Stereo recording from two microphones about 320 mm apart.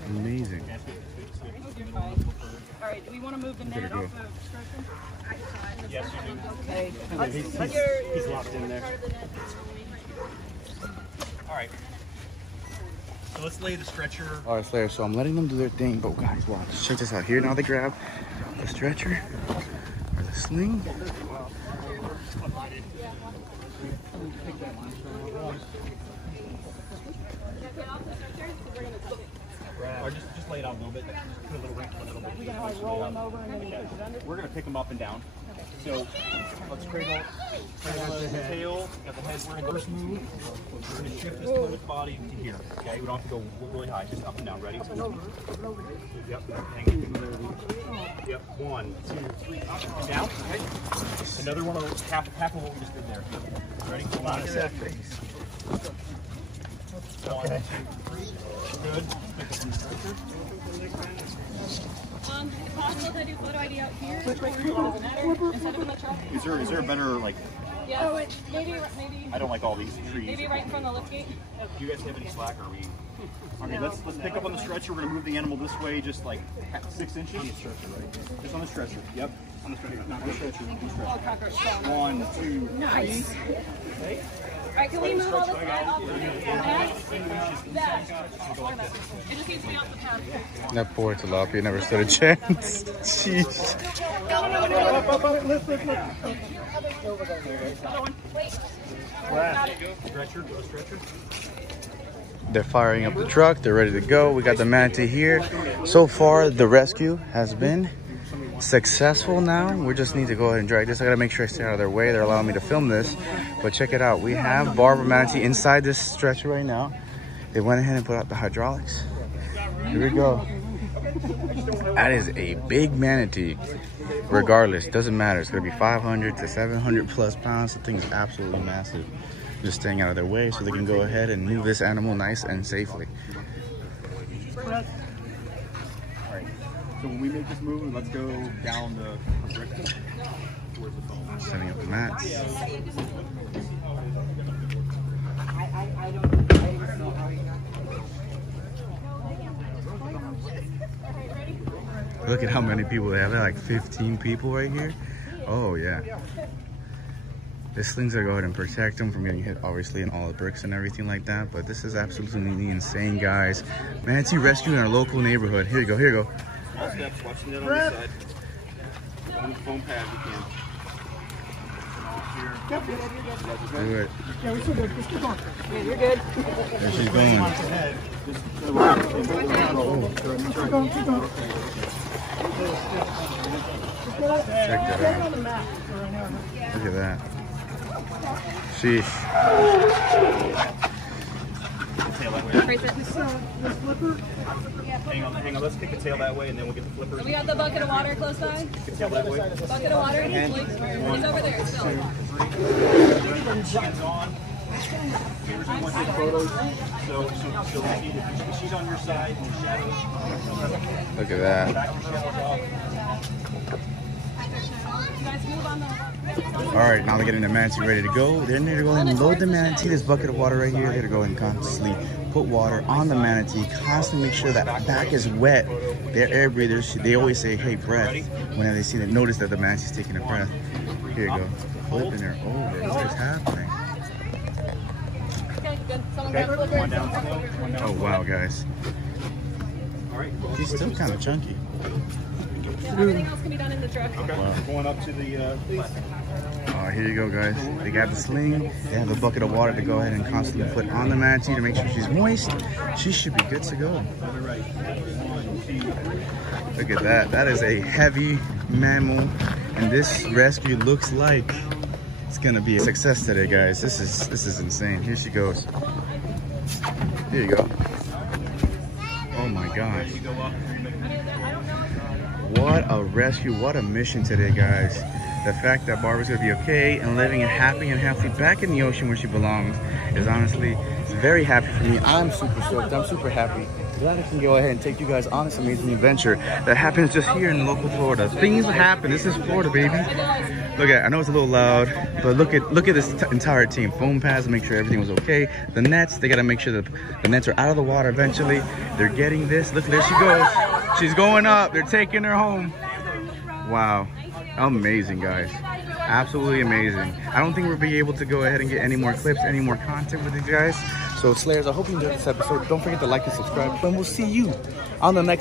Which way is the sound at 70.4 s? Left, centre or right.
Centre.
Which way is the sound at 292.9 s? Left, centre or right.
Centre.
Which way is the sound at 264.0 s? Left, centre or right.
Centre.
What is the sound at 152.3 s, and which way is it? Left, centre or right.
Speech, centre.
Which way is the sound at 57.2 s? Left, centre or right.
Centre.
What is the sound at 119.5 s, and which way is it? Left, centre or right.
Vehicle, right.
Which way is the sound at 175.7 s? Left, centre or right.
Centre.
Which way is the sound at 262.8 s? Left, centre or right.
Centre.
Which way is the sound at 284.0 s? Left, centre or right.
Right.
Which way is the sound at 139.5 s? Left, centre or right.
Right.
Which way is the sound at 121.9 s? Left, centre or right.
Centre.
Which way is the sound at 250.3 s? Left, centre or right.
Centre.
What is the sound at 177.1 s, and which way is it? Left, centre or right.
Speech, right.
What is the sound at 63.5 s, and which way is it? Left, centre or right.
Speech, right.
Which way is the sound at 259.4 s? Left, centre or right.
Centre.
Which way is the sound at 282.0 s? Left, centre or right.
Right.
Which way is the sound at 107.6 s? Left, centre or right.
Centre.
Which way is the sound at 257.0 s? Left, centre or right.
Centre.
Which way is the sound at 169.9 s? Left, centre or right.
Centre.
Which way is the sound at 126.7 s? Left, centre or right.
Right.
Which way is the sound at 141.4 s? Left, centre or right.
Centre.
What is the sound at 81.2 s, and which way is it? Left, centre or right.
Speech, right.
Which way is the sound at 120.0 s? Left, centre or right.
Centre.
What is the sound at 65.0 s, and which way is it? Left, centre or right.
Speech, right.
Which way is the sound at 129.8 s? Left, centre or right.
Right.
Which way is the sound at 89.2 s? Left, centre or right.
Right.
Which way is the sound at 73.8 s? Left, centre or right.
Centre.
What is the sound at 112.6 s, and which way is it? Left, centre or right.
Speech, centre.